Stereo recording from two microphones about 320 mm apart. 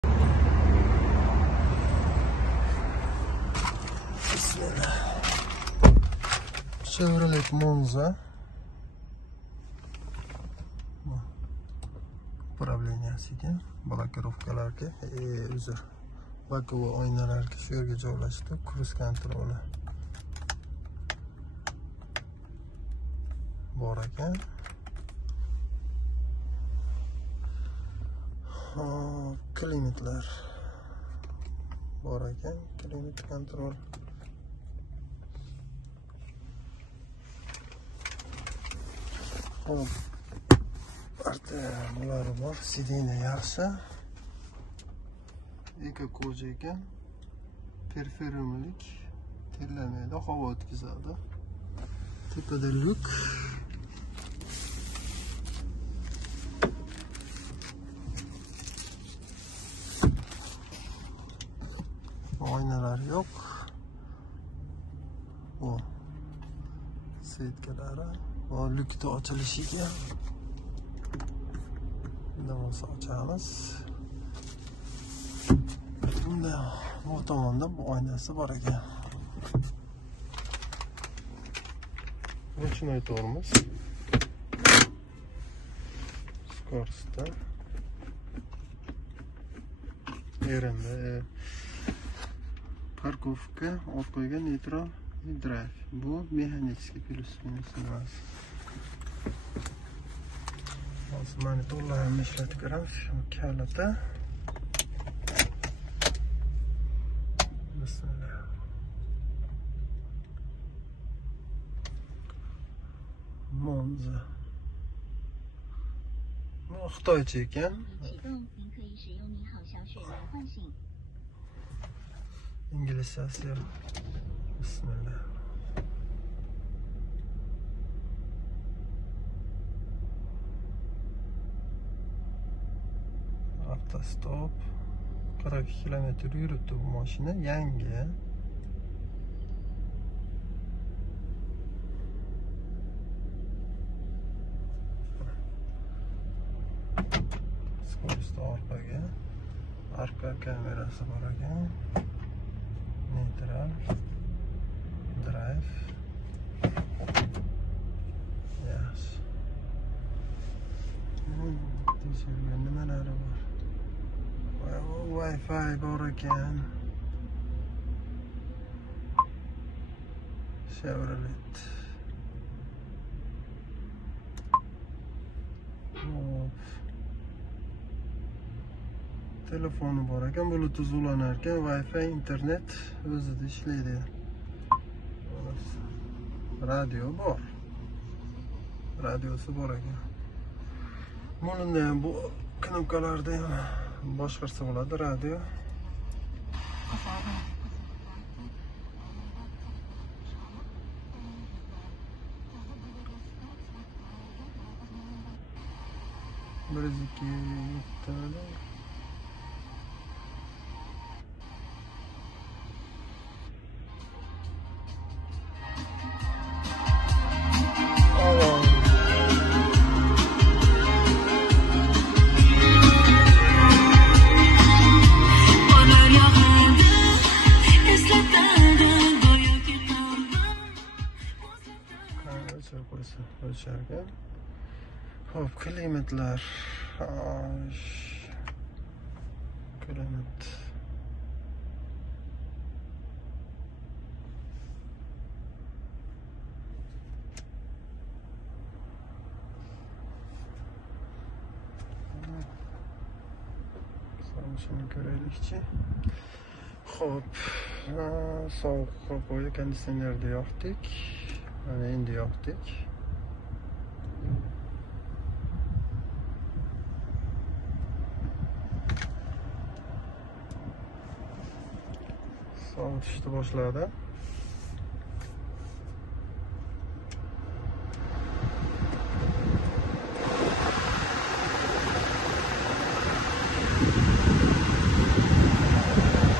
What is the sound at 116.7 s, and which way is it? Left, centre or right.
A man's voice, centre.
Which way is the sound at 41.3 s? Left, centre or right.
Centre.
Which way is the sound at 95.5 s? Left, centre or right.
Centre.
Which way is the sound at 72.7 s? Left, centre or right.
Centre.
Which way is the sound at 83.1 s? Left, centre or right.
Centre.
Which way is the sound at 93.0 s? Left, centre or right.
Centre.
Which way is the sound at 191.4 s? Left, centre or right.
Centre.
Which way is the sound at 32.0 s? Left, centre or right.
Centre.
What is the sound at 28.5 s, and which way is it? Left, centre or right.
Speech, centre.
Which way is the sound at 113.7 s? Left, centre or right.
Centre.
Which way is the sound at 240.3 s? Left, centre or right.
Centre.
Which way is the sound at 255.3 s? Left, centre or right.
Centre.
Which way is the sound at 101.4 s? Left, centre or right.
Centre.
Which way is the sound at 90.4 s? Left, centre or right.
Centre.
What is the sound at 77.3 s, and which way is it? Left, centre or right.
A man's voice, centre.